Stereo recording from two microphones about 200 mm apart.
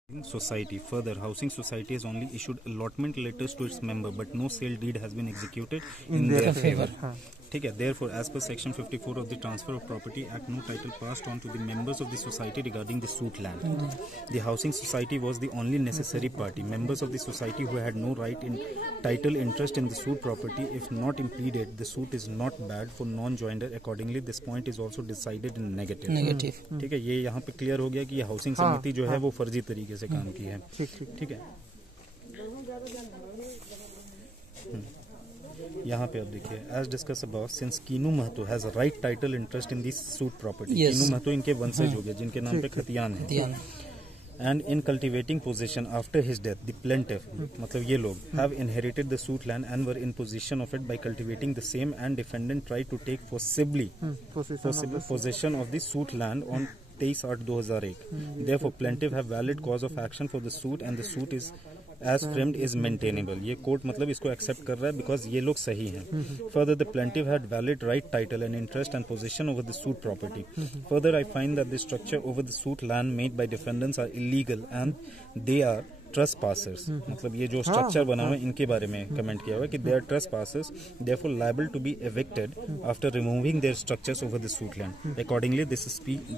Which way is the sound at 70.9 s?
5° left (ahead or behind).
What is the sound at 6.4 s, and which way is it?
Speech, 50° right (ahead or behind).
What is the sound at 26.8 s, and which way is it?
Speech, centre (ahead or behind).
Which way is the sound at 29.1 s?
Centre (ahead or behind).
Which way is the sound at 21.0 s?
Centre (ahead or behind).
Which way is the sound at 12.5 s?
5° right (ahead or behind).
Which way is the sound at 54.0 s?
20° right (ahead or behind).